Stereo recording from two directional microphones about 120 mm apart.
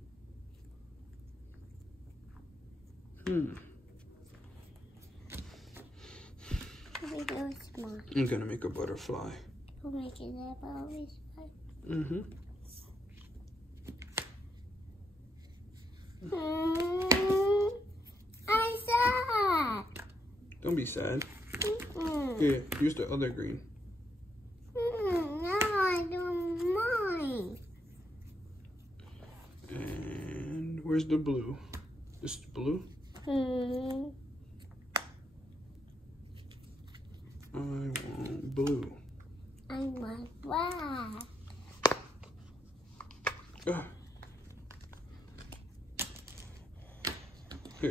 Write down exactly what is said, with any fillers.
Hmm. I'm gonna make a butterfly. We're making that butterfly. Mm-hmm. Mm, I'm sad. Don't be sad. Mm-mm. Here, use the other green. Mm, now I do mine. And where's the blue? This is blue? Mm. I want blue. I want black. Ah.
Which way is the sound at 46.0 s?
20° right (ahead or behind).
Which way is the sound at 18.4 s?
20° left (ahead or behind).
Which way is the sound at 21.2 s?
25° right (ahead or behind).